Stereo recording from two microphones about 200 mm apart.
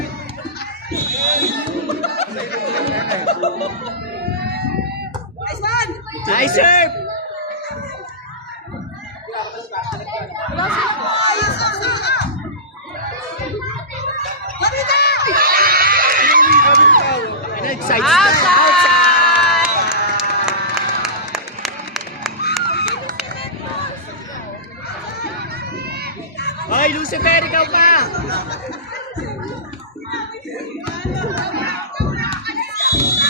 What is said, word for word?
Nice serve! Outside! Outside! Hoy, Lucifer, ikaw pa!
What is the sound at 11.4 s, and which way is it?
Music, 55° left (ahead or behind).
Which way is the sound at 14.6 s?
55° left (ahead or behind).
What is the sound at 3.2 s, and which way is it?
Music, 30° left (ahead or behind).